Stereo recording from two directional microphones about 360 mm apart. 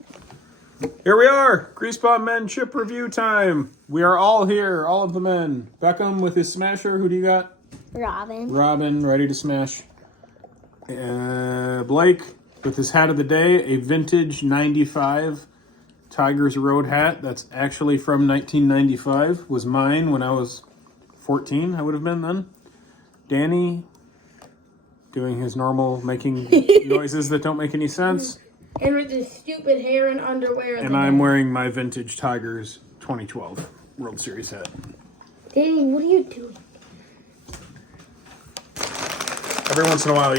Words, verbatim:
Here we are, Greaseball Men chip review time. We are all here, all of the men. Beckham with his smasher. Who do you got? Robin. Robin, ready to smash. Uh, Blake with his hat of the day, a vintage ninety-five Tigers Road hat. That's actually from nineteen ninety-five. Was mine when I was fourteen, I would have been then. Danny doing his normal, making noises that don't make any sense. And with his stupid hair and underwear. And I'm wearing my vintage Tigers twenty twelve World Series hat. Danny, what are you doing? Every once in a while,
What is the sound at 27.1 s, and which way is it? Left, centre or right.
Speech, centre.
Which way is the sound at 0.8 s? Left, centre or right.
Centre.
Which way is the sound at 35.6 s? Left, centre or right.
Right.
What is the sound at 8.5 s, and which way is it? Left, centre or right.
Speech, centre.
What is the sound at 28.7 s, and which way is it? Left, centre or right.
A woman's voice, right.